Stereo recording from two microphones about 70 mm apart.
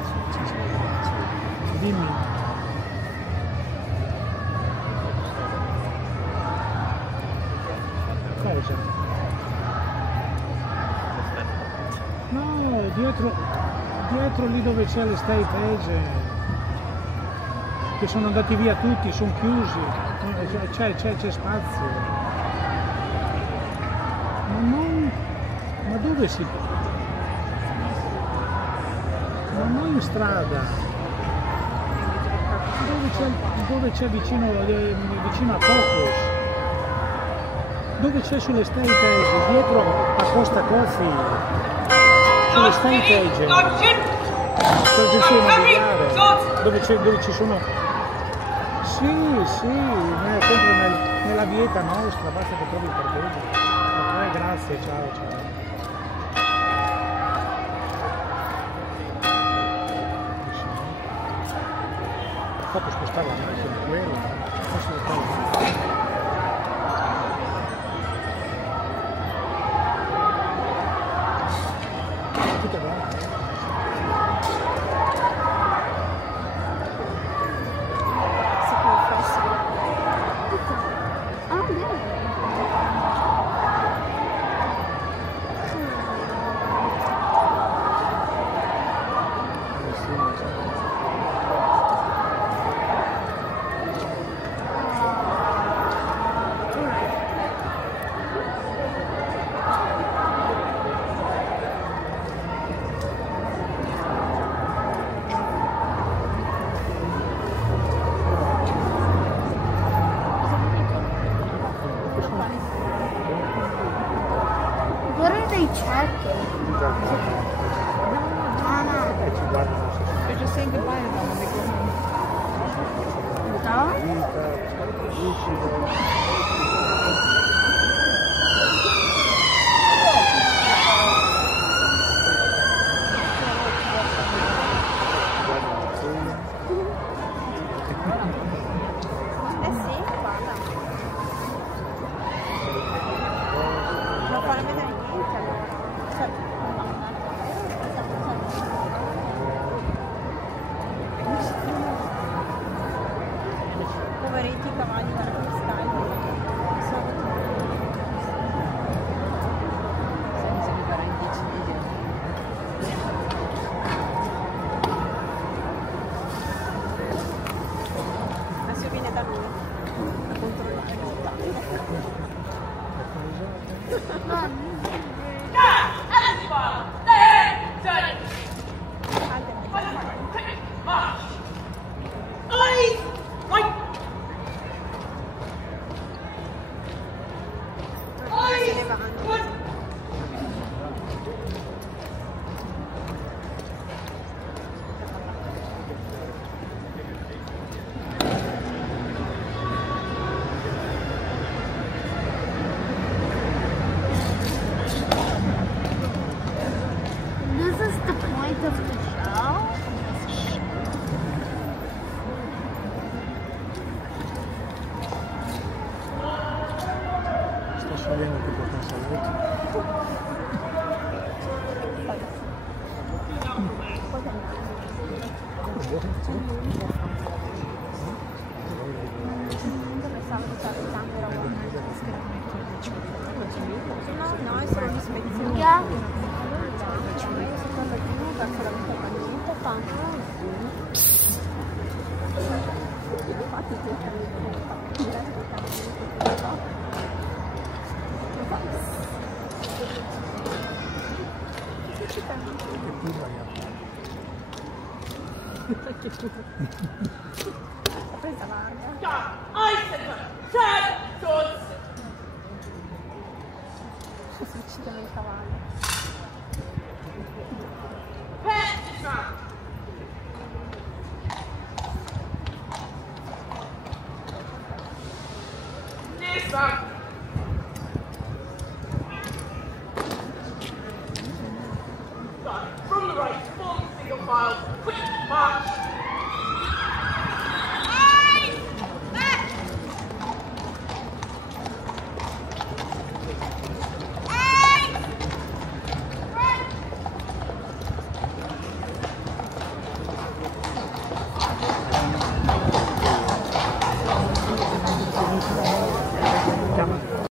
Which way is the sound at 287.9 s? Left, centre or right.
Centre.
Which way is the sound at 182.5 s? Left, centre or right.
Centre.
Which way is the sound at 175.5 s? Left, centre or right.
Centre.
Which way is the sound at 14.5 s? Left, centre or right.
Right.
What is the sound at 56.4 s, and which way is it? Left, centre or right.
Church bell, centre.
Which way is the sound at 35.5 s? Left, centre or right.
Left.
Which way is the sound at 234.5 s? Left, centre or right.
Right.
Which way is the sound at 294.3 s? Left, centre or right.
Centre.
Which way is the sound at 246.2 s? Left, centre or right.
Centre.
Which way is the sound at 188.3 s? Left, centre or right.
Centre.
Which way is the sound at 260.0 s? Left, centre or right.
Centre.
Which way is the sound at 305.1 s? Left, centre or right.
Centre.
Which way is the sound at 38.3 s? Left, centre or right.
Right.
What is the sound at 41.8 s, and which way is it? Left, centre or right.
Music, left.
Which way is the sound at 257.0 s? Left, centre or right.
Centre.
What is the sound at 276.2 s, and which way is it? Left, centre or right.
Clip-clop, centre.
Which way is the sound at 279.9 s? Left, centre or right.
Centre.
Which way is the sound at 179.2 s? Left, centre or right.
Centre.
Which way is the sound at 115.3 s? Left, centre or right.
Left.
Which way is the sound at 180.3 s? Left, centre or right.
Left.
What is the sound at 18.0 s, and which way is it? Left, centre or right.
Speech, right.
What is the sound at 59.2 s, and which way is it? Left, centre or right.
Church bell, left.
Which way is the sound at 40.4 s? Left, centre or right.
Right.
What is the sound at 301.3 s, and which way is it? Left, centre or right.
Horse, centre.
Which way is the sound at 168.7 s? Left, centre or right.
Right.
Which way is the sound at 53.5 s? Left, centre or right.
Centre.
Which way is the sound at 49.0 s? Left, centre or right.
Right.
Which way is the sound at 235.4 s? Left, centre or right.
Centre.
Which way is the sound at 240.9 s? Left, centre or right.
Right.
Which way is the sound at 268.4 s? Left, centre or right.
Centre.